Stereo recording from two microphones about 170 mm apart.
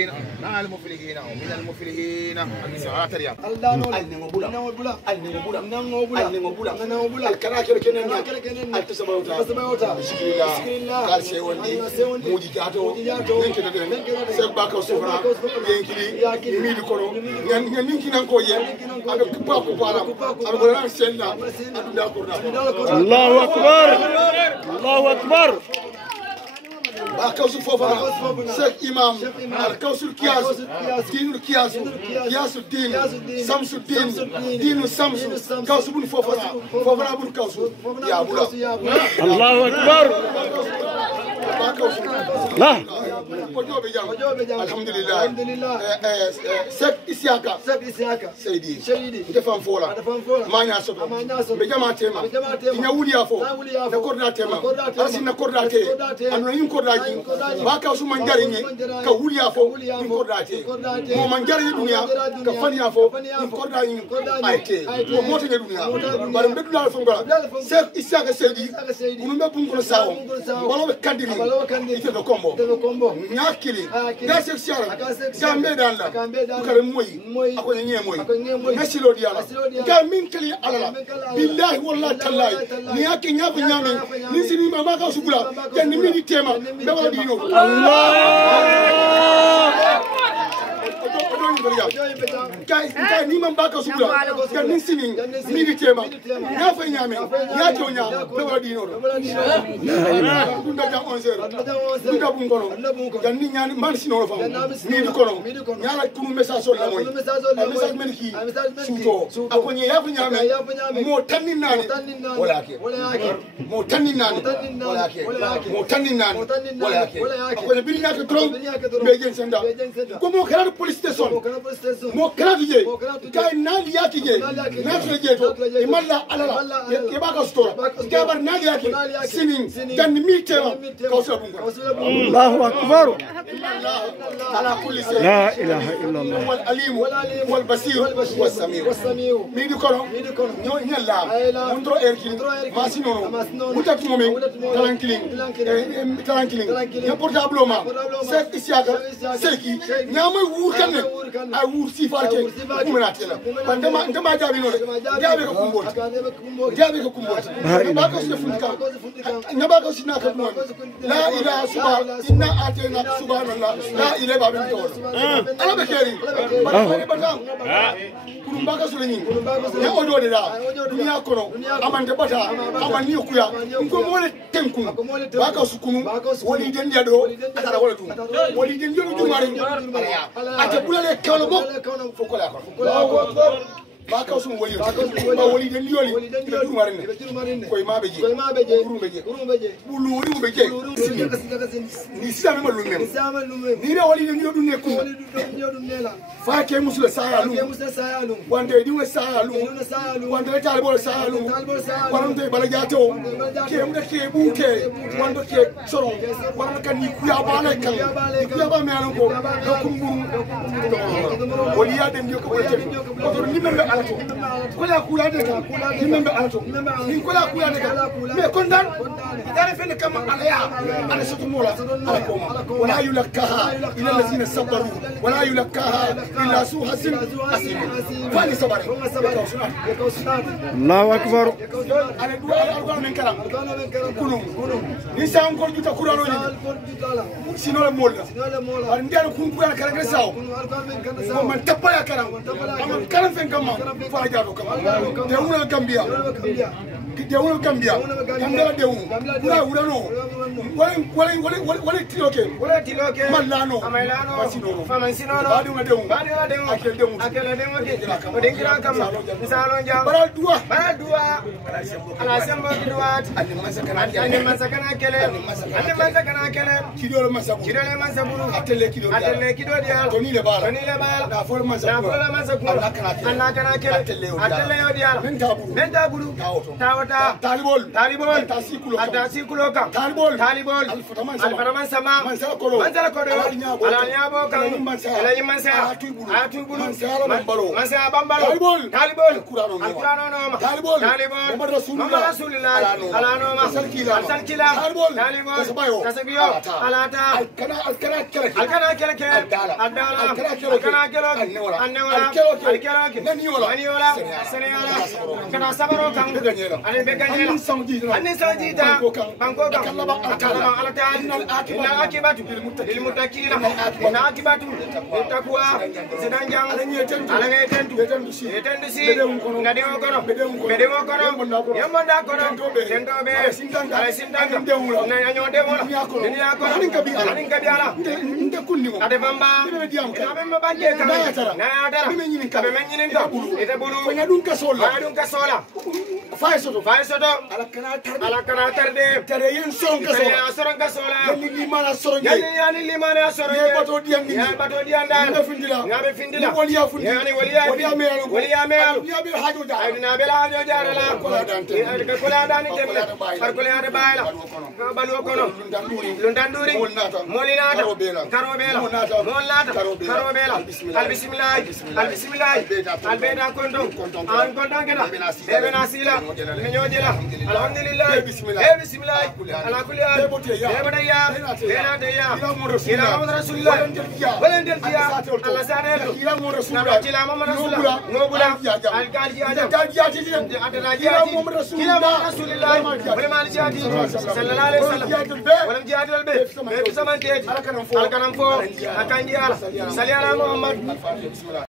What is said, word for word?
مع المفلحين ومن المفلحين على تريا الله نور النمبولا النمبولا النمبولا النمبولا النمبولا النمبولا الكراكر كنن الكراكر التسبوتا التسبوتا بسم الله بسم الله قال سيوندي مودي جاتو نكي نكي سباكو سفرا ينكلي ميدو كونو نان نينكي نانكو يه ado kupaku para ado ran senna ado dakurna Allahu akbar Allahu akbar Bakausu Fofana, Sheikh Imam, Al-Kausul Kiyas, Dinul Kiyas, Kiyasuddin, Samsuddin, Dinul Samsu, Kausubun Fofana, Fofana Bun Kausu, Ya Bula. Allahu Akbar. Lah. Alhamdulillah. Sheikh Isiaka, Sheikh Isiaka, Saidi, Saidi, Defan Fola, Manya Soto, Bejama Tema, Inawulia Fo, Nakorda Tema, Asina Kordate, Anoyin Kordate. Baka su manjari ni ka wuliya fo in kodate mo manjari dunya ka faniya fo in koda in aite mo mota ne dunya bar mbe dula fo ngala Sheikh Isiaka Saidi kunu mbe bunko sawo balo be kandini ite do kombo nyakili da Sheikh Siara ga medan la ka moyi ako nye moyi mesilo diala ga min kali alala billahi wallahi tallahi ni yake nyabu nyami ni sini mama ka su bula ya ni mi tema Allah guys guys ni man baka subula kan ni sinin mini tema ya fa nyame ya tonya be wadi no dunda ja onze heures dunda bu ngono kan ni nyani man sino fa ni di kono nyala kunu message so la moy message men ki suto akonye ya fa nyame mo tanni nani wala ke mo tanni nani wala ke mo tanni nani wala ke akonye biri nyaka trom be jen senda ko mo kala police station mo kradije kay nali yakije nafre jeto imalla alala ke baka store ke bar nali yaki sinin dan mi tema kawsa bunga Allahu akbar ala kulli shay la ilaha illa Allah wal alim wal basir was sami mi di kono nyo nyalla ndro erkin masino mutat momen talankling talankling ya portable ma Sheikh Isiaka seki nyama wukan ay wur sifarke kumenatela bandama ndama jabi no jabi ko kumbo jabi ko kumbo ba ko se funka ngaba ko sinaka mo la ilaha subhan inna atayna subhanallah la ilaha babin to ala be keri ba badam kurumba ka sulu ni ya odo de da dunya kono amande bata amani kuya ko mo le tenku ba ka sukunu woni den ya do atara wala dum woni den yo do mari ata bulale kawlo bok fokola ko Allahu akbar baka sun woli ba woli den lioli be dum marine koy ma beje koy ma beje uru beje uru beje bulu uru beje ni sama lu mem ni sama lu mem ni re woli den liolu ne ku Fake musule sayalu. Wande diwe sayalu. Wande talibole sayalu. Wande balajato. Kemde ke buke. Wande ke soron. Wande kan yikuya bale kan. Yikuya ba me alonko. Dokumburu. Waliya dem yo ko bote. Ko ni membe alato. Ko la kula de ka. Ni membe alato. Ni ko la kula de ka. Me kondan. Dare fe kama alaya. Ala sotu mola. Wala yulakaha ila allazina sabaru. Wala yulakaha إلا سوء حسن حسن فاني صبري الله أكبر أنا دوا أربعة من كلام كلهم نسأم كل جوتا كورانوني سينولا مولا عندي أنا كون كوران كلام كساو من تبايا كلام أما كلام فين كمان فاجارو كمان تهونا الكامبيا تهونا الكامبيا كامبيا تهون ولا ولا نو ولا ولا ولا ولا تيلوكي ولا تيلوكي مالانو ماسينو فماسينو بعدين تهون Akil demu, akil demu kita. Odeng kira kamu. Misalnya jam. Baral dua, baral dua. Alasam bagi dua. Ane masakan akil. Ane masakan akil. Ane masakan akil. Kidol masaburu. Kidol masaburu. Atele kidol. Atele kidol dia. Toni lebal. Toni lebal. Dafol masaburu. Dafol masaburu. Anak akil. Anak akil. Atele dia. Atele dia. Mentaburu. Mentaburu. Taoto. Taota. Talibol. Talibol. Atasi kulo. Atasi kulo kam. Talibol. Talibol. Alfaraman sama. Alfaraman sama. Mansala koro. Mansala koro. Alanya bo kam. Alanya mansa. Alanya mansa. Atu bulu, bambalo, masih bambalo, talibol, talibol, Al-Qur'an, Al-Qur'an nama, talibol, talibol, Muhammad Rasulullah, Rasulullah, Allah nama, asal kila, asal kila, talibol, talibol, kasabayo, kasabayo, alata, al-kana, al-kana kela, al-kana kela kela, al-dala, al-dala, al-kana kela, al-kana kela, an-nawala, an-nawala, al-kela, al-kela, naniyola, naniyola, seniola, kana sabaro kang, ane beganyela, ane sanjita, bangko kang, akalabang alata, inna akibatu, ilmutakila, inna akibatu, itakwa. Sedang jang, alangnya tentu, tentu si, nade mokono, bede mokono, yang mana kono, tentu be, ala sintang, nanya nyode mola, ini aku, aling kabiala, ada bamba, kami membagi, naya ada, kami menginginkan, kita bulu, pengadun kasola, pengadun kasola, fire soto, fire soto, ala kanatar, ala kanatar de, kerayan sorong kasola, sorong kasola, yang lima na sorong, yang lima na sorong, yang batu diam ni, yang batu diam dah, ngabe findila waliya fundi yani waliya waliya me waliya me waliya be hajo da ay na be la hajo da la ko la dan te ko ko la dan te par ko la de bayla ko balu kono lundan duri molina ta karo bela molina ta karo bela al bismillah al bismillah al beda kondo an kondo kena be nasila me nyojela alhamdulillah bismillah e bismillah ala kulli al be bada ya be na de ya ila muhammad rasulullah walan terfiya Allah sana ila muhammad rasulullah ila muhammad rasulullah ngobula alkali ada alkali ada ada lagi ila muhammad rasulullah wala mal jadi sallallahu alaihi wasallam wala jadi albe be sama teji alkanam fo akan dia sallallahu alaihi muhammad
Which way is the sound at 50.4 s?
5° left (ahead or behind).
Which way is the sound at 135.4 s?
10° left (ahead or behind).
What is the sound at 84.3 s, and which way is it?
Speech, 15° left (ahead or behind).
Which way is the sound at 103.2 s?
15° left (ahead or behind).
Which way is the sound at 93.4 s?
10° left (ahead or behind).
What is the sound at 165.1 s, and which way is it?
A man's voice, 45° left (ahead or behind).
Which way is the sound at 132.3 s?
15° left (ahead or behind).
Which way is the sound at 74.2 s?
15° left (ahead or behind).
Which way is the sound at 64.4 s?
25° left (ahead or behind).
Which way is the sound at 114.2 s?
15° left (ahead or behind).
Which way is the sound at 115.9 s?
15° left (ahead or behind).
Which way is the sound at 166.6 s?
10° left (ahead or behind).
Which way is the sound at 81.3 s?
20° left (ahead or behind).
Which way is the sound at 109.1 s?
5° left (ahead or behind).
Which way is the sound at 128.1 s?
10° left (ahead or behind).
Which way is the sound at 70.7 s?
15° left (ahead or behind).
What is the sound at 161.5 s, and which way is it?
Speech, 15° left (ahead or behind).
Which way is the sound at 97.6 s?
10° left (ahead or behind).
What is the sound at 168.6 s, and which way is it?
Speech, 10° left (ahead or behind).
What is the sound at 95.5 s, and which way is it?
A man's voice, 10° left (ahead or behind).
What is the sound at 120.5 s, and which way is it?
A man's voice, 10° left (ahead or behind).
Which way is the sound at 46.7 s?
5° left (ahead or behind).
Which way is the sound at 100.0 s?
15° left (ahead or behind).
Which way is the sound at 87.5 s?
10° left (ahead or behind).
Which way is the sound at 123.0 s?
15° left (ahead or behind).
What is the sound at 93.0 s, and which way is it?
A man's voice, 10° right (ahead or behind).